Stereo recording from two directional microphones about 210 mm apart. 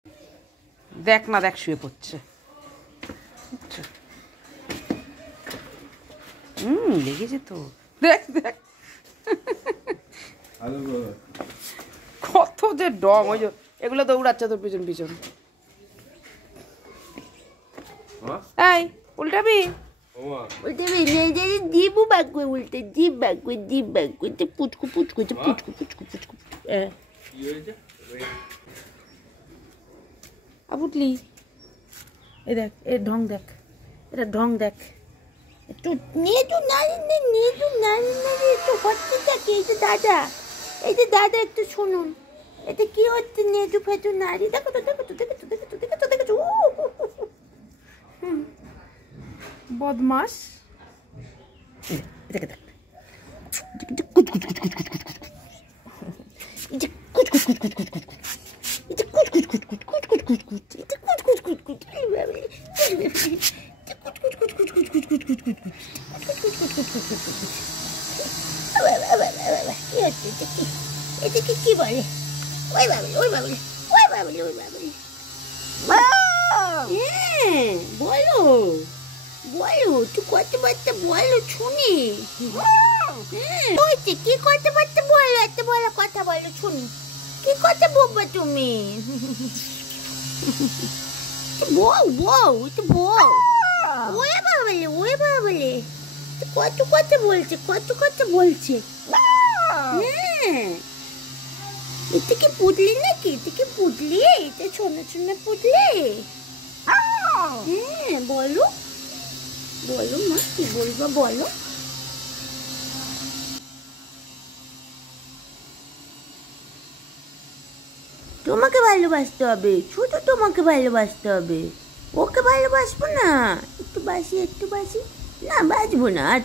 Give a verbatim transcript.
দেখ না দেখ শুয়ে পড়ছে। হুম লেগেছে তো, দেখ দেখ কত যে ডম। ওই যে এগুলো দৌড়াচ্ছে তোর পিছন পিছন। এই উল্টাবি উল্টাবি জিভ বাগ করে উল্টে জিভ বাগ করে জিভ বাগ করতে পুচকু পুচকু পুচকু পুচকু পুচকু। আবুটলি এই দেখ এর ঢং দেখ, এটা ঢং দেখ। একটু নিয়ে তো নারী নিয়ে তো নারী নারী একটু হচ্ছে থাকে। এই যে দাদা এই যে দাদা একটু শুনুন এটা কি হচ্ছে নেটু ফেটু নারী। দেখো তো দেখো তো দেখো তো দেখো তো দেখো তো দেখো তো বদমাস। দেখ দেখ কুচ কুচ কুচ কুচ কুচ কুচ কুচ এই যে কুচ কুচ কুচ কুচ কুচ কুচ এই যে কুচ কুচ কুচ কুচ কুচ কুচ কুচ কুচ এই যে কুচ কুচ কুচ কুচ এই বাবা এই কুচ কুচ কুচ কুচ কুচ কুচ কুচ কুচ কুচ কুচ কুচ কুচ কুচ কুচ কুচ কুচ কুচ বাবা বাবা বাবা কি হচ্ছে এটা কি এটা কি কি বলে? ওই বাবা ওই বাবা ওই বাবা ওই বাবা হ্যাঁ বলো বলো তুই করতে পারতে বলো শুনি। হয়েছে কি করতে পারতে বলো, এত বড় কথা বলো শুনি। কি করতে বলবা তুমি? বউ বউ তো বউ ওয়ে বাবলে ওয়ে বাবলে কত কথা বলছে কত কথা বলছে। হ্যাঁ এটা কি পুতলি নাকি? এটা কি পুতলি? এটা ছোনা ছোনা পুতলি? হ্যাঁ বলো বলো মা কি বলবা বলো। তোমাকে ভালোবাসতে হবে, শুধু তোমাকে ভালোবাসতে হবে, ওকে ভালোবাসবো না। একটু বাসি একটু বাসি না বাসবো না।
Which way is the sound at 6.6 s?
Centre (ahead or behind).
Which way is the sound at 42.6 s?
15° left (ahead or behind).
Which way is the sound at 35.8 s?
20° left (ahead or behind).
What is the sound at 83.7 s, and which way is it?
A child's voice, 35° left (ahead or behind).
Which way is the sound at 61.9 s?
45° left (ahead or behind).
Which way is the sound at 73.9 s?
45° left (ahead or behind).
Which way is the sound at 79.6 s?
45° left (ahead or behind).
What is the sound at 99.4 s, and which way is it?
Dog, 15° left (ahead or behind).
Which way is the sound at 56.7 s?
15° left (ahead or behind).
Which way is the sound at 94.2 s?
50° left (ahead or behind).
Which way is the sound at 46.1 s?
10° left (ahead or behind).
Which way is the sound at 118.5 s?
10° right (ahead or behind).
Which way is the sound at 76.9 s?
40° left (ahead or behind).